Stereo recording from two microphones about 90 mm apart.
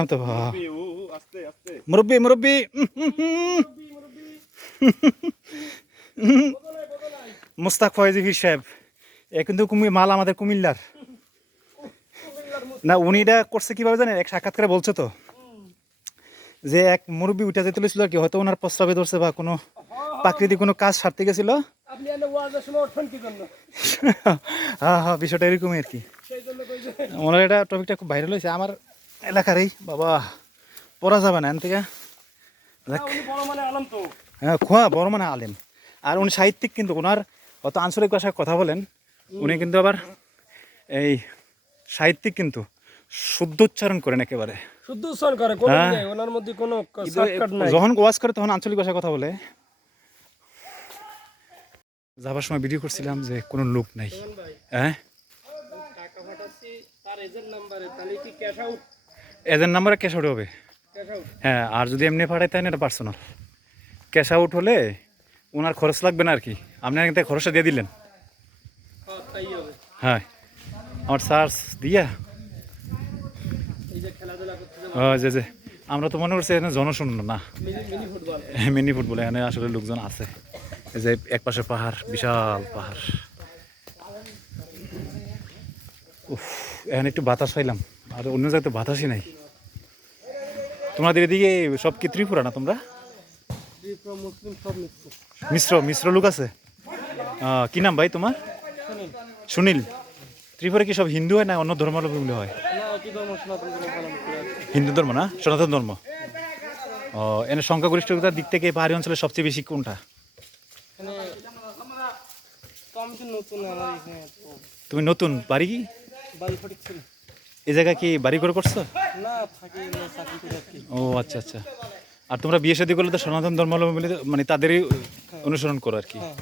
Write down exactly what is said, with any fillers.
মুরব্বি মুরব্বি মুস্তাক ফয়েজি পীর সাহেব এ কিন্তু মাল আমাদের কুমিল্লার না। উনি এটা করছে কিভাবে জানেন, এক সাক্ষাৎকারে বলছে তো যে এক মুরব্বি উঠে যেতে ছিল আর কি, হয়তো ওনার প্রস্রাবে ধরছে বা কোনো প্রাকৃতিক কোনো কাজ সারতে গেছিল। হ্যাঁ হ্যাঁ বিষয়টা এরকমই আর কি। ওনার এটা টপিকটা খুব ভাইরাল হয়েছে আমার এলাকারই। বাবা পড়া যাবে না এন থেকে। হ্যাঁ খোয়া বড় মানে আলেম, আর উনি সাহিত্যিক, কিন্তু ওনার অত আঞ্চলিক ভাষায় কথা বলেন উনি, কিন্তু আবার এই সাহিত্যিক কিন্তু শুদ্ধ উচ্চারণ করেন একেবারে, শুদ্ধ উচ্চারণ করে, ওনার মধ্যে কোনো শর্টকাট নাই। যখন ওয়াজ করে তখন আঞ্চলিক ভাষায় কথা বলে। যাবার সময় ভিডিও করছিলাম যে কোনো লোক নাই। হ্যাঁ এজেন্ট নাম্বারে ক্যাশ আউট হবে। হ্যাঁ আর যদি এমনি পাঠাই তাই না এটা পার্সোনাল। ক্যাশ আউট হলে ওনার খরচ লাগবে না আর কি, আপনার কিন্তু খরচটা দিয়ে দিলেন। হ্যাঁ আমার চার্জ দিয়া যে যে আমরা তো মনে করছি এখানে জনশূন্য না, মিনি ফুটবল। এখানে আসলে লোকজন আছে। এই যে এক পাশে পাহাড়, বিশাল পাহাড়। উফ এখানে একটু বাতাস পাইলাম, আর অন্য জায়গায় তো বাতাসই নাই। তোমাদের এদিকে সব কি ত্রিপুরা না তোমরা? মিশ্র মিশ্র লোক আছে। কি নাম ভাই তোমার? সুনীল। ত্রিপুরা কি সব হিন্দু হয় না অন্য ধর্মাবলম্বী হয়? হিন্দু ধর্ম না, সনাতন ধর্ম। ও এনে সংখ্যাগরিষ্ঠতার দিক থেকে পাহাড়ি অঞ্চলে সবচেয়ে বেশি কোনটা? তুমি নতুন বাড়ি কি এই জায়গায় কি বাড়ি করে করছো? ও আচ্ছা আচ্ছা। আর তোমরা বিয়ে শাদী করলে তো সনাতন ধর্মাবলম্বী মানে তাদেরই অনুসরণ করো আর কি।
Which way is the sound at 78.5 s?
Centre (ahead or behind).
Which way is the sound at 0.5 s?
75° left (ahead or behind).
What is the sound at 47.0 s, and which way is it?
Speech, 35° left (ahead or behind).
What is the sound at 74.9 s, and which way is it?
Speech, 15° left (ahead or behind).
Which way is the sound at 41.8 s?
30° left (ahead or behind).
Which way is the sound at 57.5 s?
90° right.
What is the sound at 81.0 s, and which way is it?
Speech, 45° left (ahead or behind).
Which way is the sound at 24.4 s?
55° left (ahead or behind).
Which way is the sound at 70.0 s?
10° left (ahead or behind).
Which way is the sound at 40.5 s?
25° left (ahead or behind).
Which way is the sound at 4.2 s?
35° left (ahead or behind).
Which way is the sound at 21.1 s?
40° left (ahead or behind).